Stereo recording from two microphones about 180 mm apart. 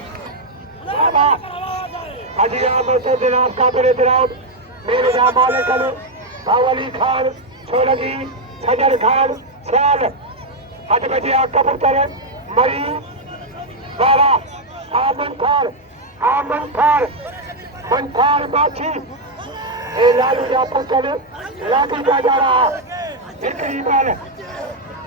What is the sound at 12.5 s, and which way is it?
A man's voice, 35° right (ahead or behind).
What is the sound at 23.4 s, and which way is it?
A man's voice, 40° right (ahead or behind).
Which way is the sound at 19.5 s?
20° right (ahead or behind).